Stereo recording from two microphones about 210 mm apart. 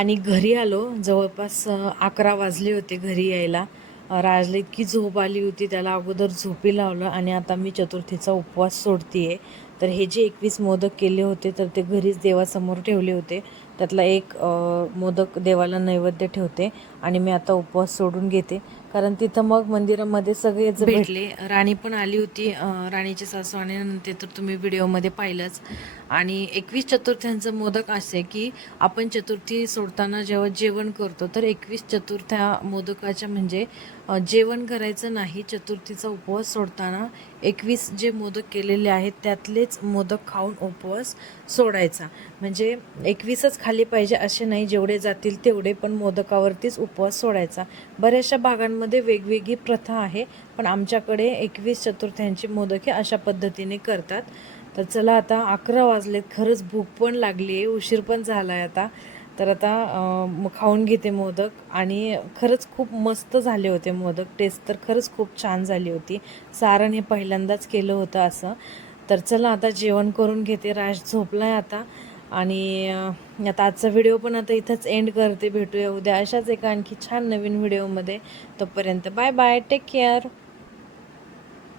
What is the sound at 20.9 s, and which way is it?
A woman's voice, 40° right (ahead or behind).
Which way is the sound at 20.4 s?
25° right (ahead or behind).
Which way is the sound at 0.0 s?
30° right (ahead or behind).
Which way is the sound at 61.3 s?
30° right (ahead or behind).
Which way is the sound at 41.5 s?
40° right (ahead or behind).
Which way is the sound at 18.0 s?
30° right (ahead or behind).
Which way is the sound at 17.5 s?
10° right (ahead or behind).